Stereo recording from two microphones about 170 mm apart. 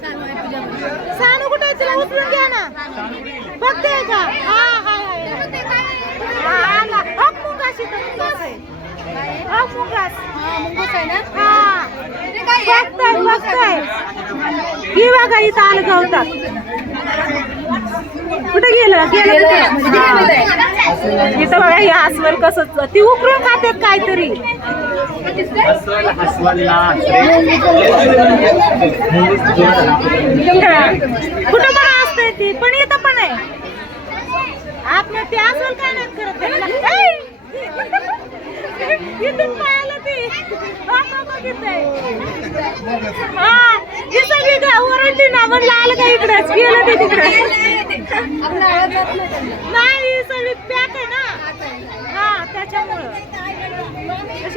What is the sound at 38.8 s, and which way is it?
Chatter, 5° left (ahead or behind).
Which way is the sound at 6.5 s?
10° right (ahead or behind).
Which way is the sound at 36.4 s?
Centre (ahead or behind).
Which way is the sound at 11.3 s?
10° right (ahead or behind).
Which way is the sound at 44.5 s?
10° right (ahead or behind).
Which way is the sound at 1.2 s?
25° right (ahead or behind).